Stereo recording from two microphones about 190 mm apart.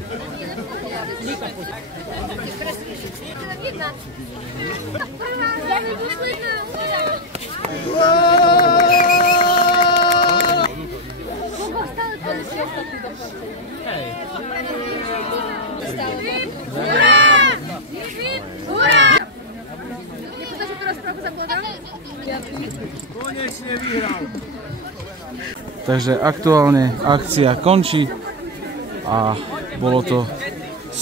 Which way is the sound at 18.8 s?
70° right (ahead or behind).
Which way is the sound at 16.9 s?
70° right (ahead or behind).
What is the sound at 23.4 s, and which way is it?
Speech, 30° left (ahead or behind).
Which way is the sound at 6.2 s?
55° right (ahead or behind).